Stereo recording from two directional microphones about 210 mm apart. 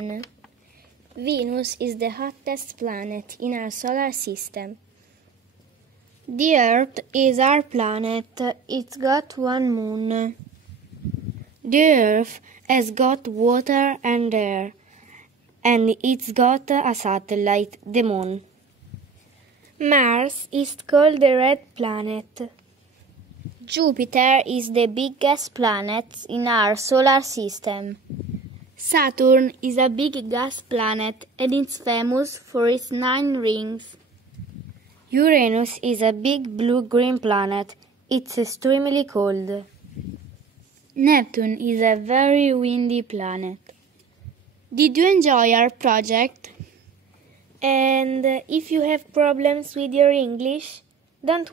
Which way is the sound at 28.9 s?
45° right (ahead or behind).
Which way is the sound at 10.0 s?
35° right (ahead or behind).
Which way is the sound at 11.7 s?
35° right (ahead or behind).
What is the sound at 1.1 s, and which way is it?
A woman's voice, 50° right (ahead or behind).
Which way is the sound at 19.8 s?
35° right (ahead or behind).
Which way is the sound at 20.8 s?
20° right (ahead or behind).